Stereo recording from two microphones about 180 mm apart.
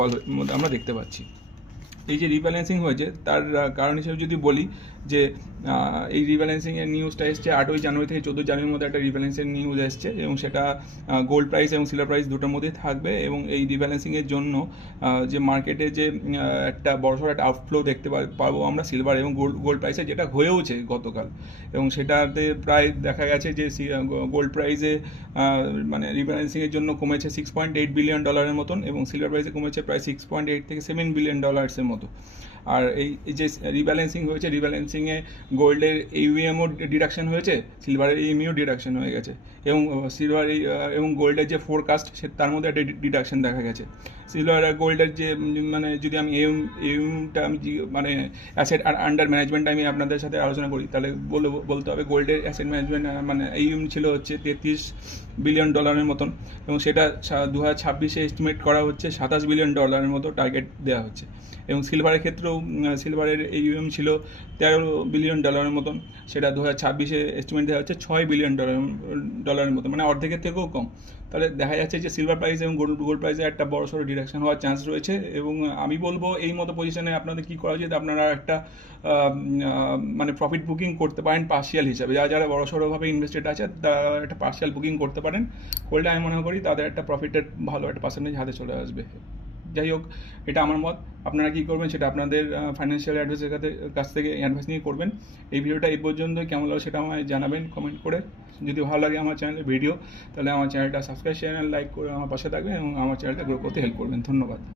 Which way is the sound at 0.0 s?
40° right (ahead or behind).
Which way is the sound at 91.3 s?
45° right (ahead or behind).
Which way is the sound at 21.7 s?
40° right (ahead or behind).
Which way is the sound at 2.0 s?
30° right (ahead or behind).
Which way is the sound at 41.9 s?
45° right (ahead or behind).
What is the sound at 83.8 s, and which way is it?
Speech, 50° right (ahead or behind).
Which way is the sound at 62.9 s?
40° right (ahead or behind).